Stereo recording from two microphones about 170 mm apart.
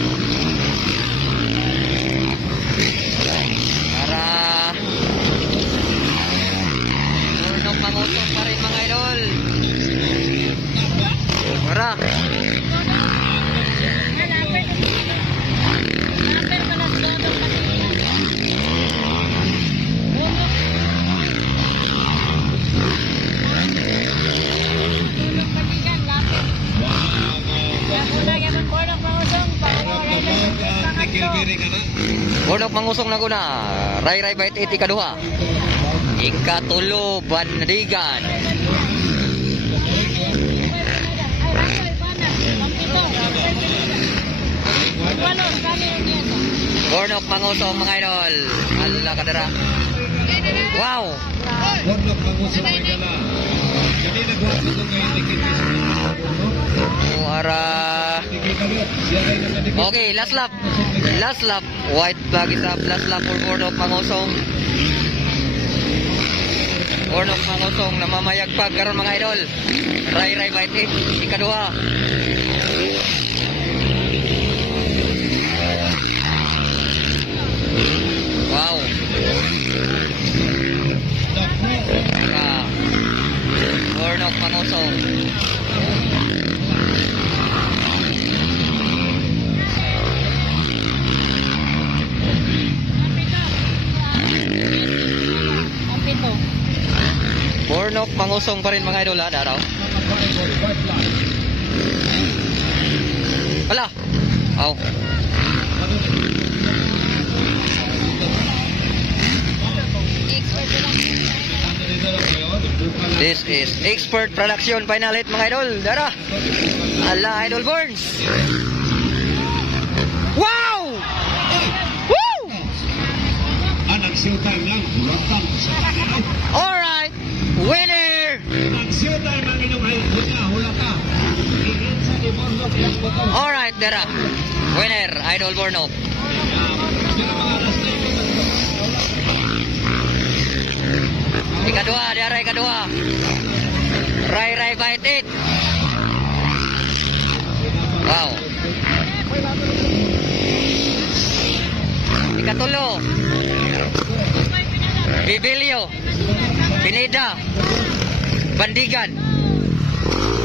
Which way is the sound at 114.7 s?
5° right (ahead or behind).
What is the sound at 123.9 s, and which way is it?
Vehicle, 60° right (ahead or behind).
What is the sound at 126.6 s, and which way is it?
Vehicle, 25° right (ahead or behind).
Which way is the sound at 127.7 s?
15° right (ahead or behind).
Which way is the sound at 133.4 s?
5° right (ahead or behind).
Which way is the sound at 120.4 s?
5° right (ahead or behind).